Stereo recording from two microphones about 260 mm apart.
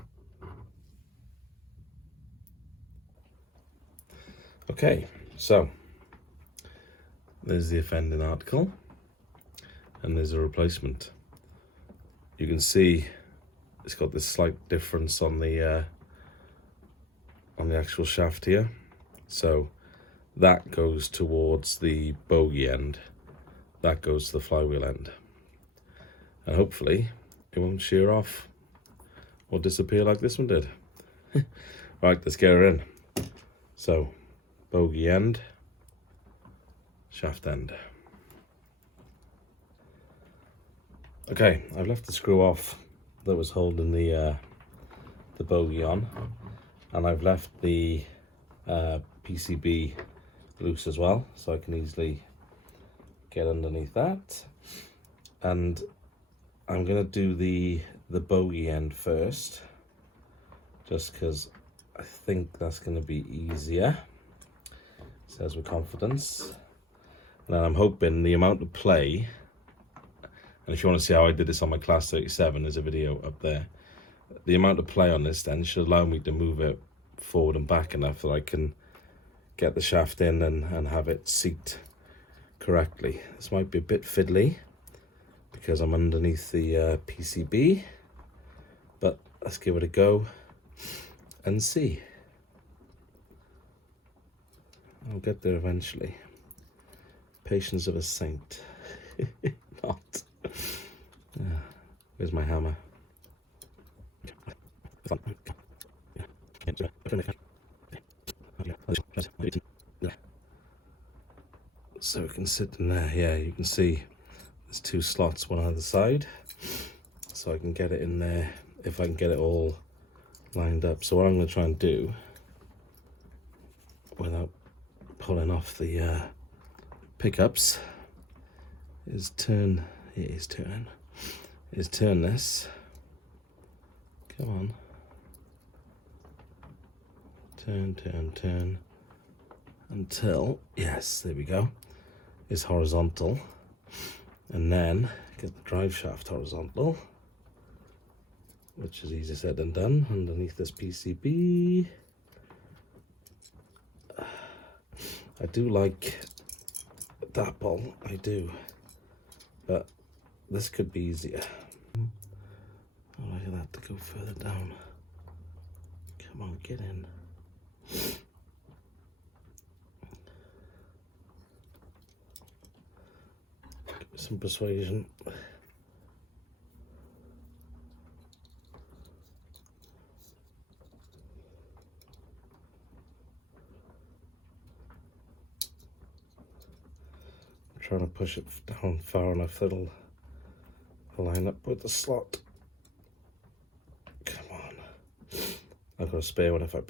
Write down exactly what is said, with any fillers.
Okay, so there's the offending article and there's a replacement. You can see it's got this slight difference on the uh, on the actual shaft here. So that goes towards the bogie end, that goes to the flywheel end, and hopefully it won't shear off or disappear like this one did. Right, let's get her in. So bogie end, shaft end. Okay, I've left the screw off that was holding the uh, the bogie on, and I've left the uh, P C B loose as well, so I can easily get underneath that. And I'm gonna do the the bogie end first, just because I think that's gonna be easier. Says with confidence. And I'm hoping the amount of play, and if you want to see how I did this on my Class thirty-seven, there's a video up there. The amount of play on this then should allow me to move it forward and back enough that I can get the shaft in and, and have it seat correctly. This might be a bit fiddly because I'm underneath the uh, P C B, but let's give it a go and see. I'll get there eventually. Patience of a saint. Not. Uh, where's my hammer? So it can sit in there. Yeah, you can see there's two slots, one on either side, so I can get it in there if I can get it all lined up. So what I'm going to try and do, without pulling off the uh, pickups, is turn. It is turning. Is turn this. Come on. Turn, turn, turn. Until, yes, there we go. It's horizontal. And then get the drive shaft horizontal, which is easier said than done, underneath this P C B. I do like that ball, I do, but this could be easier. Oh, I'll have to go further down. Come on, get in. Some persuasion. I'm trying to push it down far enough that it'll line up with the slot. Come on. I've got a spare one if I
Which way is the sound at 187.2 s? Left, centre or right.
Left.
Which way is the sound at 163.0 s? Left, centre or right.
Left.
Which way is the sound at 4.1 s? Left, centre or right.
Left.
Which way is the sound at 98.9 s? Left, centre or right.
Left.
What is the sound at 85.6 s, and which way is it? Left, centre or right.
Speech, left.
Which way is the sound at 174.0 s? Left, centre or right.
Left.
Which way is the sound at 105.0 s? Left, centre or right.
Left.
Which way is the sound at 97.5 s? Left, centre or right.
Left.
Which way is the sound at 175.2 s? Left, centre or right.
Left.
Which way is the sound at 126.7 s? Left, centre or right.
Left.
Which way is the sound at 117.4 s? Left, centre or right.
Left.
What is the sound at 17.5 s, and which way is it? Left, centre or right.
Speech, left.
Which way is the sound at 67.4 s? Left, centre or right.
Left.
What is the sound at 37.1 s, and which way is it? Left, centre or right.
Speech, left.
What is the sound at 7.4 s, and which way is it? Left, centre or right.
Speech, left.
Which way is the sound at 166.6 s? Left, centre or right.
Left.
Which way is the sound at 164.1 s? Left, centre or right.
Left.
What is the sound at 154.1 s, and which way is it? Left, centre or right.
Gasp, left.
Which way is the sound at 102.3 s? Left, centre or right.
Left.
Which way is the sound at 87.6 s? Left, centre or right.
Left.